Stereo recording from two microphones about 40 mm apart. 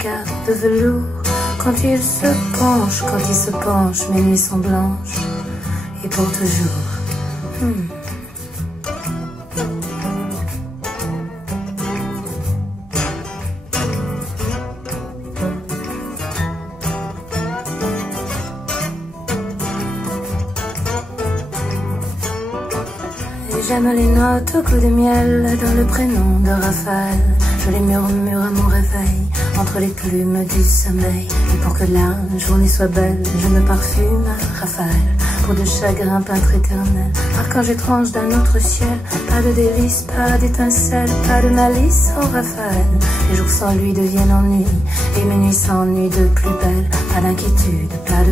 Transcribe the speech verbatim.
Carte de velours, quand il se penche, quand il se penche, mes nuits sont blanches, et pour toujours. Hmm. Et j'aime les notes au coup de miel dans le prénom de Raphaël. Je les murmure à mon réveil, entre les plumes du sommeil. Et pour que la journée soit belle, je me parfume à Raphaël. Pour de chagrin peintre éternel, archange étrange d'un autre ciel. Pas de délices, pas d'étincelles, pas de malice sans Raphaël. Les jours sans lui deviennent ennui, et mes nuits s'ennuient de plus belle. Pas d'inquiétude, pas de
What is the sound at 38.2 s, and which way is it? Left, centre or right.
Music, centre.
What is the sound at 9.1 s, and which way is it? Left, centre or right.
Music, centre.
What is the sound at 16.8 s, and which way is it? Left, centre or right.
Music, centre.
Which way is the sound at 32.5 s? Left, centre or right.
Centre.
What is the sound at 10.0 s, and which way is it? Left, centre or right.
Music, centre.